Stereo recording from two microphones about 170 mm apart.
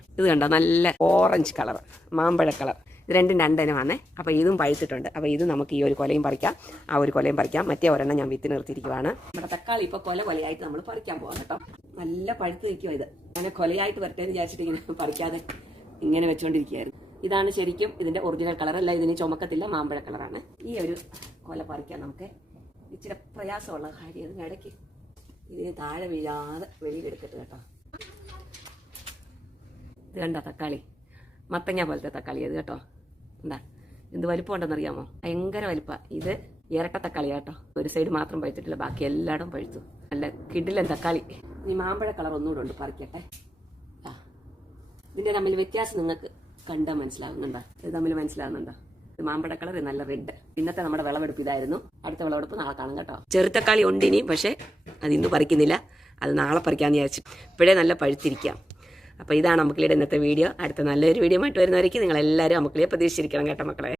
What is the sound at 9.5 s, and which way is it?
Speech, 30° right (ahead or behind).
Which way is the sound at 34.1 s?
5° right (ahead or behind).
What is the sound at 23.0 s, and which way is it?
Speech, 10° right (ahead or behind).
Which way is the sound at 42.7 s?
25° right (ahead or behind).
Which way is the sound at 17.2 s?
25° right (ahead or behind).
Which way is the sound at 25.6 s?
20° right (ahead or behind).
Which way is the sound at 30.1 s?
10° right (ahead or behind).